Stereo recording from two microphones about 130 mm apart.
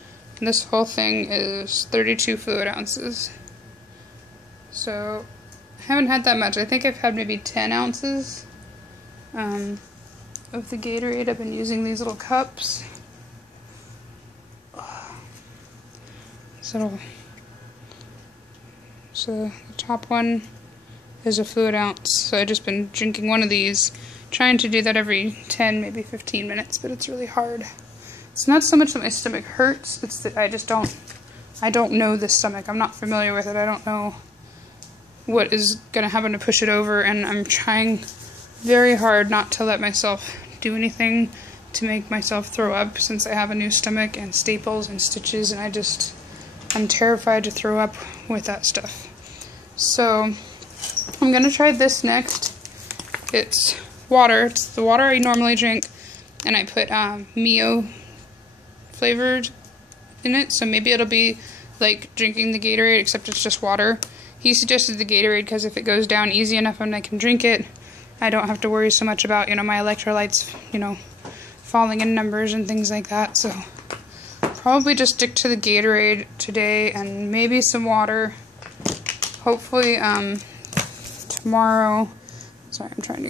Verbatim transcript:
This whole thing is thirty-two fluid ounces. So, I haven't had that much. I think I've had maybe ten ounces um, of the Gatorade. I've been using these little cups. So, so the top one is a fluid ounce. So I've just been drinking one of these, trying to do that every ten, maybe fifteen minutes, but it's really hard. It's not so much that my stomach hurts, it's that I just don't, I don't know this stomach. I'm not familiar with it. I don't know what is going to happen to push it over, and I'm trying very hard not to let myself do anything to make myself throw up, since I have a new stomach and staples and stitches, and I just, I'm terrified to throw up with that stuff. So I'm going to try this next. It's water. It's the water I normally drink, and I put um, Mio flavored in it, so maybe it'll be like drinking the Gatorade, except it's just water. He suggested the Gatorade because if it goes down easy enough and I can drink it, I don't have to worry so much about, you know, my electrolytes, you know, falling in numbers and things like that. So probably just stick to the Gatorade today and maybe some water. Hopefully um, tomorrow, sorry, I'm trying to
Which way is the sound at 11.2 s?
20° right (ahead or behind).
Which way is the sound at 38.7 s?
10° right (ahead or behind).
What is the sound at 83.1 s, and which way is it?
Speech, 25° right (ahead or behind).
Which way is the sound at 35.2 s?
15° right (ahead or behind).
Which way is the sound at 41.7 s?
25° right (ahead or behind).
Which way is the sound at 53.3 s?
10° right (ahead or behind).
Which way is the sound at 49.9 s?
30° right (ahead or behind).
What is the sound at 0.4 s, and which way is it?
Speech, 25° right (ahead or behind).